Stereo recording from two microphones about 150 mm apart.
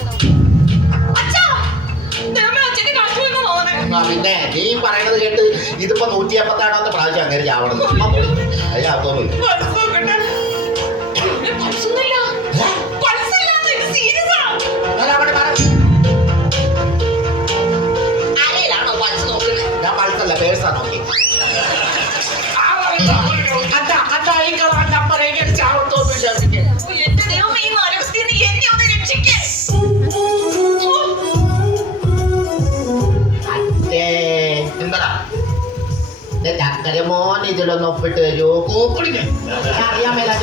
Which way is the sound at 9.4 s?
40° right (ahead or behind).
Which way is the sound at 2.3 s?
40° right (ahead or behind).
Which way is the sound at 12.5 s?
35° right (ahead or behind).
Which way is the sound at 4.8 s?
35° right (ahead or behind).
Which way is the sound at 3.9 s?
35° right (ahead or behind).